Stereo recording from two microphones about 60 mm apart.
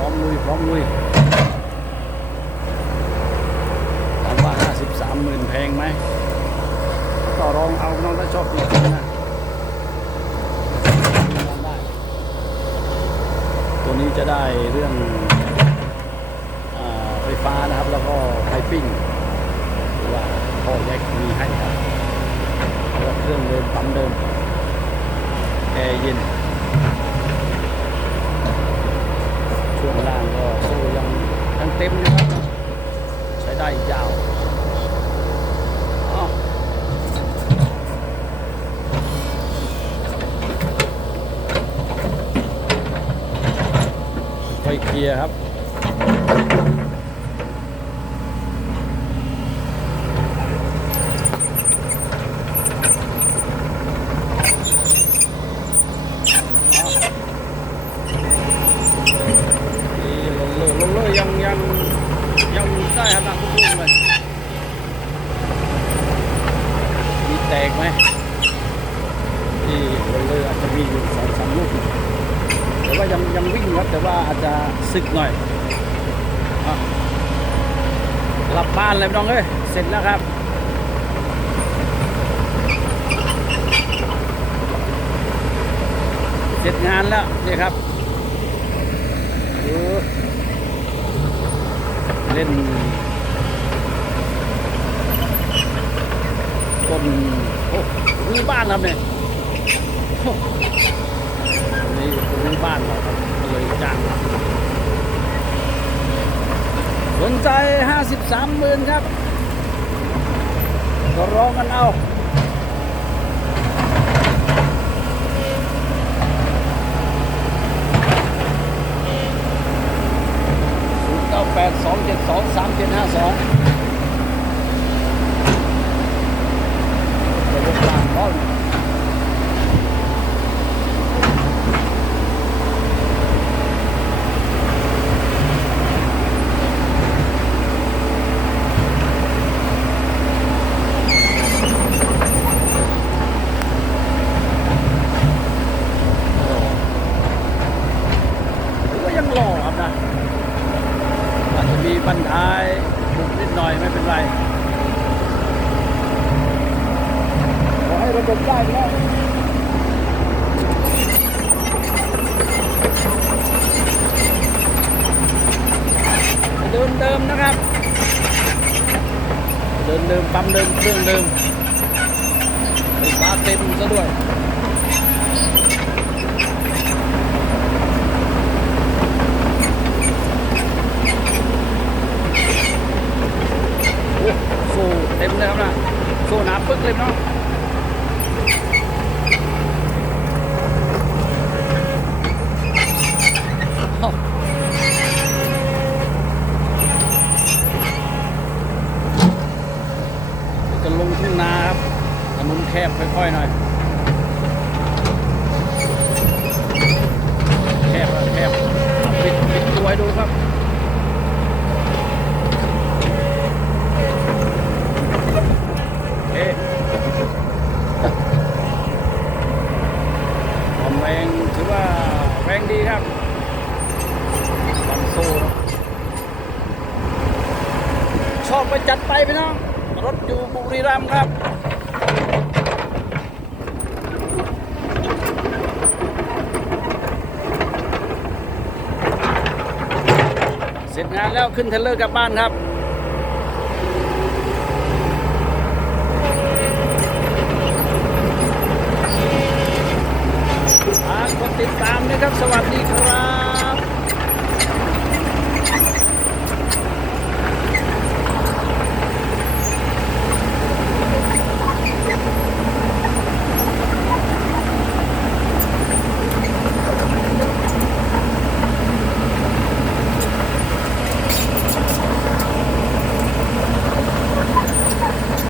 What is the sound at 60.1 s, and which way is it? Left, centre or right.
Vehicle, centre.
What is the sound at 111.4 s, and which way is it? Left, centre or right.
Speech, left.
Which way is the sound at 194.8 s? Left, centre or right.
Centre.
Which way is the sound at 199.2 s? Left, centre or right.
Left.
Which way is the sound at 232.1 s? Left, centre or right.
Centre.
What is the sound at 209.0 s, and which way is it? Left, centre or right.
Vehicle, right.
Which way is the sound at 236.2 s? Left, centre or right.
Right.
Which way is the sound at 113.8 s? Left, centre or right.
Centre.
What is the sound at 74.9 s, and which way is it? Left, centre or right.
Speech, right.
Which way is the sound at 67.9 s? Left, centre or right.
Left.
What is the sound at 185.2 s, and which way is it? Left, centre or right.
Speech, right.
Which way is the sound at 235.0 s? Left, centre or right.
Centre.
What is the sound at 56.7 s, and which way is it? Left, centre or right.
Vehicle, centre.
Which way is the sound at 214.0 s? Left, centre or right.
Right.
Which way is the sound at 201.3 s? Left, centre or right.
Centre.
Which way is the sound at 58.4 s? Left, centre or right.
Right.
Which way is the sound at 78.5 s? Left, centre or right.
Right.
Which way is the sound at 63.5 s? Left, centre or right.
Centre.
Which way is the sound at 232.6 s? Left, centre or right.
Right.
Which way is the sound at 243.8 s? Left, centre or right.
Centre.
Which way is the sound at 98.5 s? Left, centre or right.
Centre.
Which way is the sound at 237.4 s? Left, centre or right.
Right.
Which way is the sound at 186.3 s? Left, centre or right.
Centre.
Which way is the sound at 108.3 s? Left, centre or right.
Left.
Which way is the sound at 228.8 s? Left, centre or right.
Left.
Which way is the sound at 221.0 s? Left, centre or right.
Centre.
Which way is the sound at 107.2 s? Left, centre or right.
Left.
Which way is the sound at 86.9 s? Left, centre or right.
Centre.